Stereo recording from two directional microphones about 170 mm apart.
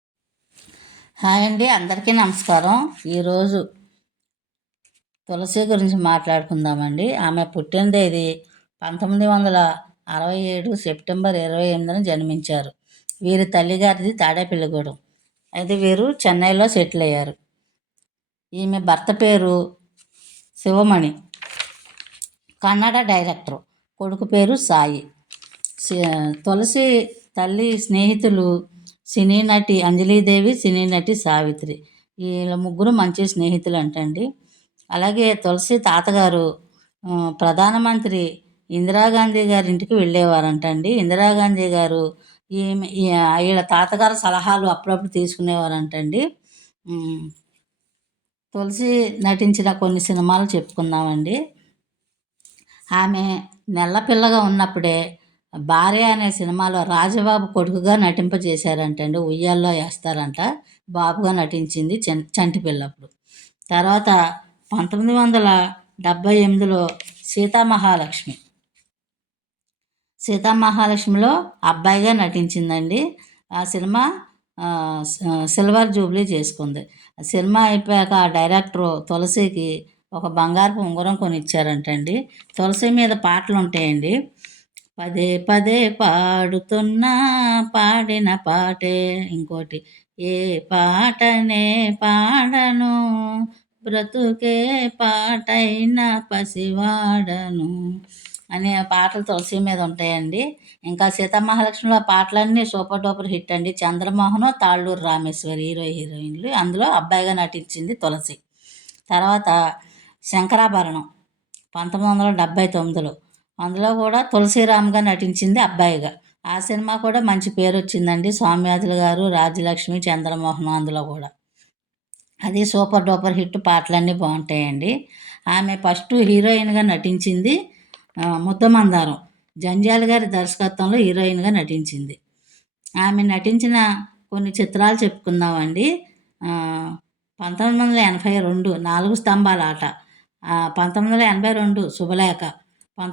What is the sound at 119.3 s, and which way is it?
Speech, 35° right (ahead or behind).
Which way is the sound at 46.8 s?
30° right (ahead or behind).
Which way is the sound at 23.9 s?
30° right (ahead or behind).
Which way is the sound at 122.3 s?
40° right (ahead or behind).